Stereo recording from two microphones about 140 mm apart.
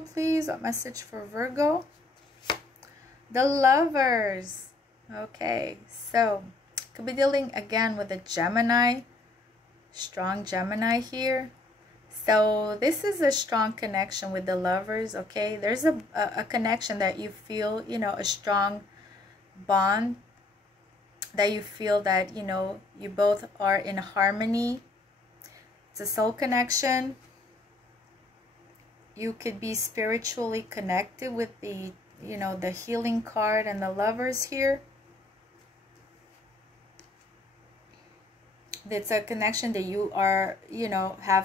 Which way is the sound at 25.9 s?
25° right (ahead or behind).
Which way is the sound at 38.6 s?
20° right (ahead or behind).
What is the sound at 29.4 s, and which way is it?
A woman's voice, 20° right (ahead or behind).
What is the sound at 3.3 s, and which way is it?
Speech, 20° right (ahead or behind).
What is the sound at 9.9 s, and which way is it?
Speech, 30° right (ahead or behind).